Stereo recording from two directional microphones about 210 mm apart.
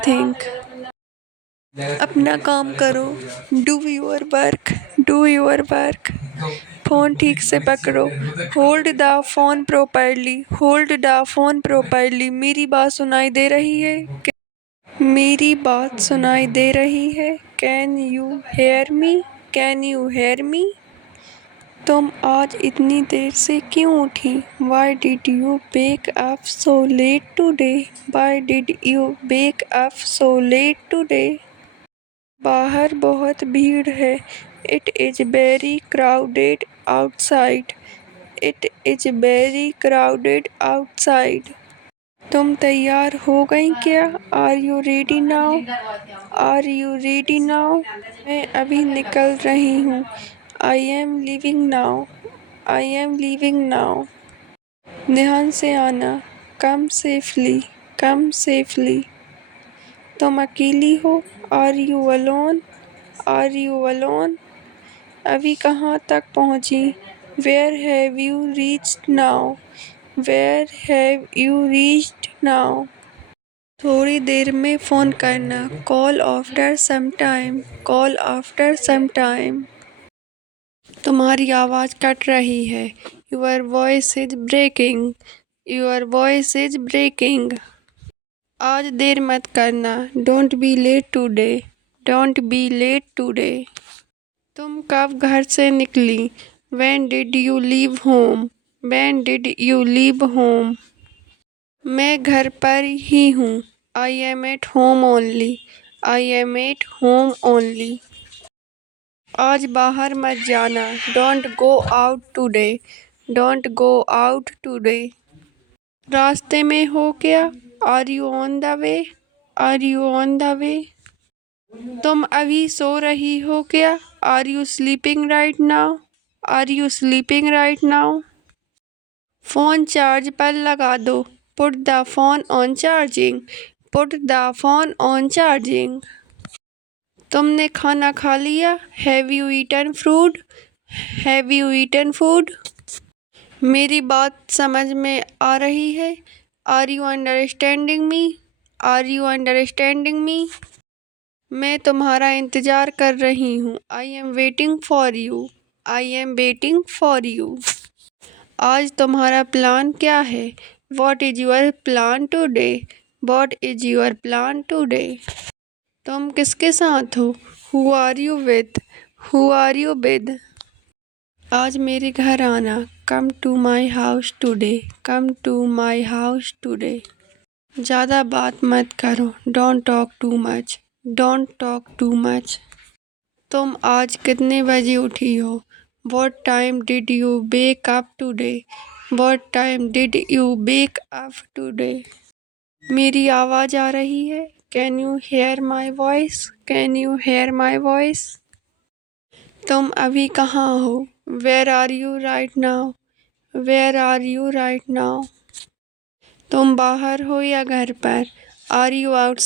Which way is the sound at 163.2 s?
40° right (ahead or behind).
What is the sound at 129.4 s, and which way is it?
Speech, 35° right (ahead or behind).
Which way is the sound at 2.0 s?
45° right (ahead or behind).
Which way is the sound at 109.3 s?
35° right (ahead or behind).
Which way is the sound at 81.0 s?
35° right (ahead or behind).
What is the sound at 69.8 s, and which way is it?
Speech, 45° right (ahead or behind).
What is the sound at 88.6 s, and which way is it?
Speech, 40° right (ahead or behind).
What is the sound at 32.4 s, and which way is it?
Speech, 45° right (ahead or behind).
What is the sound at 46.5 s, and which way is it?
Speech, 45° right (ahead or behind).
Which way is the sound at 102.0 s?
40° right (ahead or behind).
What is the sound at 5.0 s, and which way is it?
Speech, 55° right (ahead or behind).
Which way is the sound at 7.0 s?
50° right (ahead or behind).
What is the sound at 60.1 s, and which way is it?
Speech, 45° right (ahead or behind).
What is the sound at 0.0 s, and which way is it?
Speech, 35° right (ahead or behind).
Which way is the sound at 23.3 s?
45° right (ahead or behind).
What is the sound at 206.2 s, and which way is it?
Speech, 35° right (ahead or behind).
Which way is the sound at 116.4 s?
40° right (ahead or behind).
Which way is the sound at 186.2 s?
35° right (ahead or behind).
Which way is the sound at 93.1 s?
45° right (ahead or behind).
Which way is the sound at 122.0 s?
40° right (ahead or behind).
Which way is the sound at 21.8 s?
45° right (ahead or behind).